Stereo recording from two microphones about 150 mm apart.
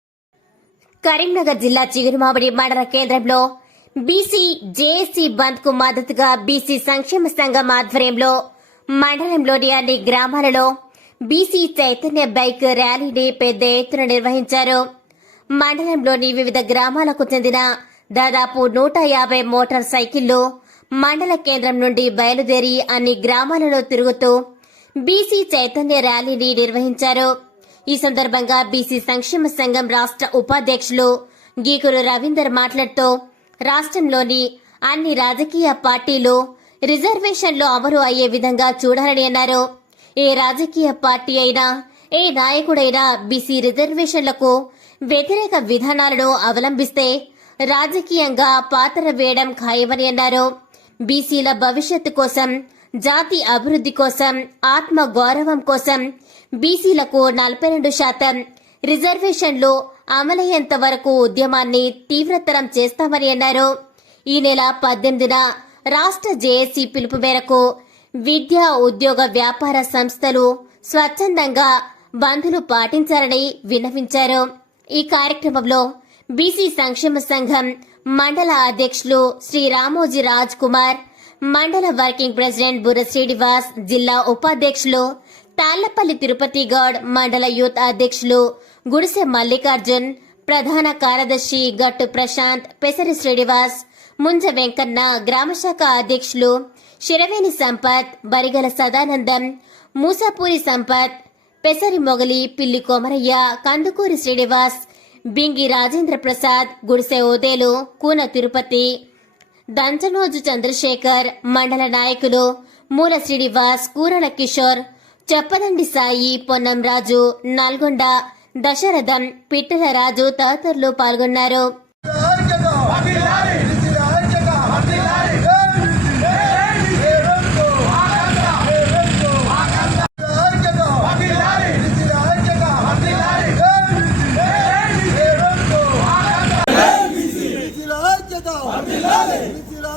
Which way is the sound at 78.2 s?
25° left (ahead or behind).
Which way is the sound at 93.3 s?
25° left (ahead or behind).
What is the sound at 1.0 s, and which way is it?
A child's voice, 20° left (ahead or behind).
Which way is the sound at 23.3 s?
20° left (ahead or behind).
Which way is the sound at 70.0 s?
25° left (ahead or behind).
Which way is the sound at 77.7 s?
15° left (ahead or behind).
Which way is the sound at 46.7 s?
25° left (ahead or behind).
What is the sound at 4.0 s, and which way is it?
A child's voice, 25° left (ahead or behind).